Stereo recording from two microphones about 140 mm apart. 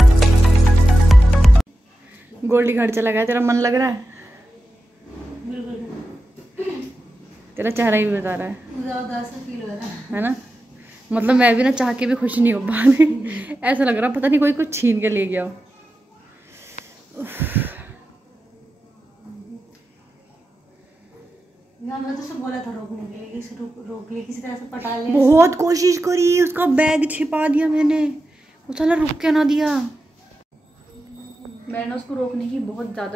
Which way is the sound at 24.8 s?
15° right (ahead or behind).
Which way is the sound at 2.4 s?
15° right (ahead or behind).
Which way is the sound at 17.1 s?
15° right (ahead or behind).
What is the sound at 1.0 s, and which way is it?
Music, centre (ahead or behind).